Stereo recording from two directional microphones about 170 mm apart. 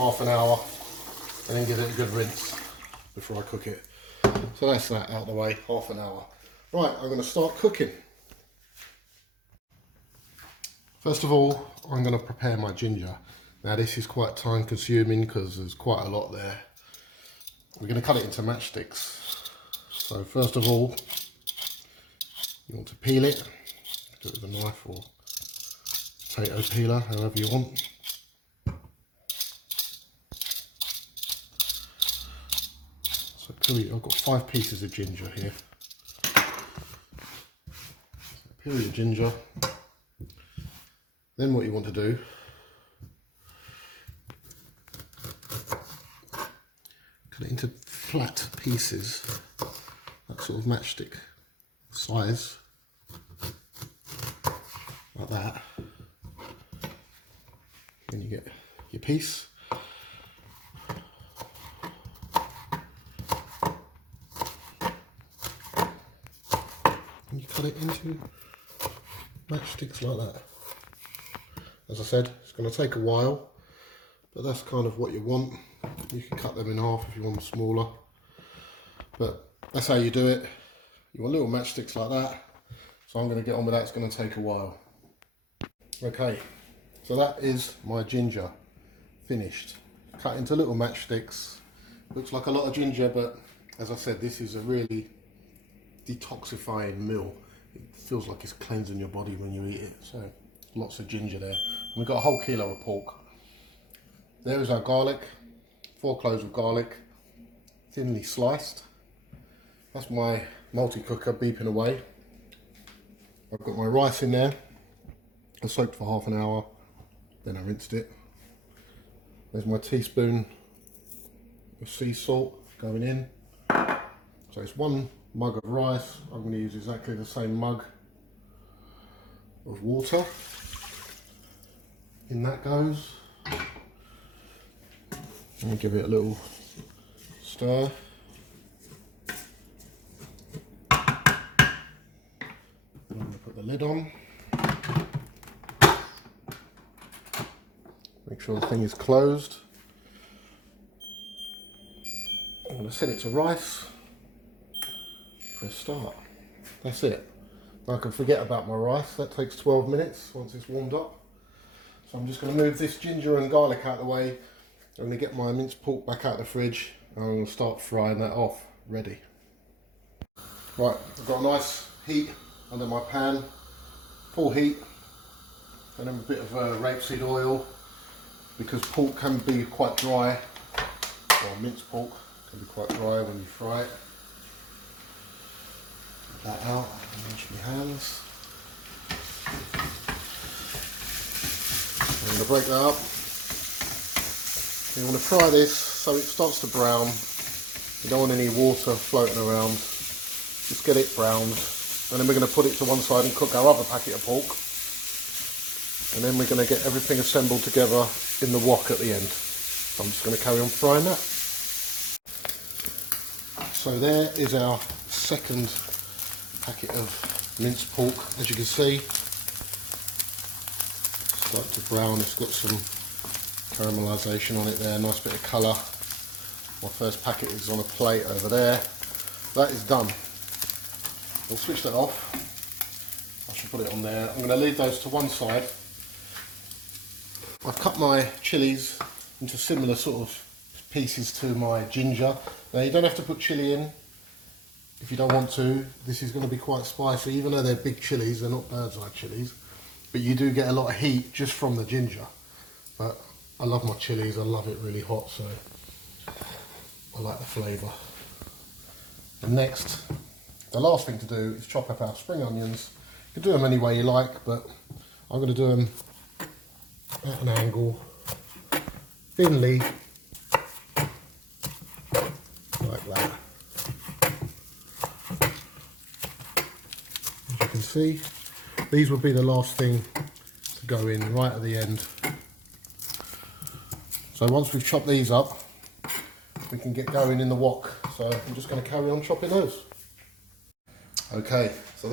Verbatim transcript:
half an hour and then give it a good rinse before I cook it. So that's that out of the way, half an hour. Right, I'm going to start cooking. First of all, I'm going to prepare my ginger. Now this is quite time consuming because there's quite a lot there. We're going to cut it into matchsticks. So first of all, you want to peel it. Do it with a knife or potato peeler, however you want. So peel it. I've got five pieces of ginger here. So peel your ginger. Then what you want to do cut it into flat pieces, that sort of matchstick size, like that. Then you get your piece. And you cut it into matchsticks like that. As I said, it's going to take a while, but that's kind of what you want. You can cut them in half if you want them smaller, but that's how you do it. You want little matchsticks like that, so I'm going to get on with that. It's going to take a while. Okay, so that is my ginger finished. Cut into little matchsticks. Looks like a lot of ginger, but as I said, this is a really detoxifying meal. It feels like it's cleansing your body when you eat it, so lots of ginger there. And we've got a whole kilo of pork. There is our garlic, four cloves of garlic, thinly sliced. That's my multi-cooker beeping away. I've got my rice in there. I soaked for half an hour, then I rinsed it. There's my teaspoon of sea salt going in. So it's one mug of rice. I'm going to use exactly the same mug of water. In that goes. And give it a little stir. I'm going to put the lid on. Make sure the thing is closed. I'm going to set it to rice. Press start. That's it. I can forget about my rice. That takes twelve minutes once it's warmed up. So I'm just going to move this ginger and garlic out of the way. I'm going to get my minced pork back out of the fridge and I'm going to start frying that off. Ready. Right, I've got a nice heat under my pan. Full heat. And then a bit of uh, rapeseed oil, because pork can be quite dry, or minced pork can be quite dry when you fry it. Get that out and wash my hands. I'm going to break that up. You want to fry this so it starts to brown. You don't want any water floating around. Just get it browned. And then we're going to put it to one side and cook our other packet of pork. And then we're going to get everything assembled together in the wok at the end. So I'm just going to carry on frying that. So there is our second packet of minced pork. As you can see, it's like to brown. It's got some caramelisation on it there, nice bit of colour. My first packet is on a plate over there. That is done. We'll switch that off. I should put it on there. I'm going to leave those to one side. I've cut my chilies into similar sort of pieces to my ginger. Now you don't have to put chili in if you don't want to. This is going to be quite spicy, even though they're big chilies, they're not bird's eye chilies. But you do get a lot of heat just from the ginger. But I love my chilies, I love it really hot, so I like the flavour. And next, the last thing to do is chop up our spring onions. You can do them any way you like, but I'm going to do them at an angle, thinly, like that. As you can see, these would be the last thing to go in right at the end. So once we've chopped these up, we can get going in the wok. So I'm just going to carry on chopping those. Okay, so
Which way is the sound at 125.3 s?
35° right (ahead or behind).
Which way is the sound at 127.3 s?
30° right (ahead or behind).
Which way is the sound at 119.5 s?
45° right (ahead or behind).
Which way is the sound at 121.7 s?
50° right (ahead or behind).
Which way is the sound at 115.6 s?
50° right (ahead or behind).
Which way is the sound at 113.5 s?
55° right (ahead or behind).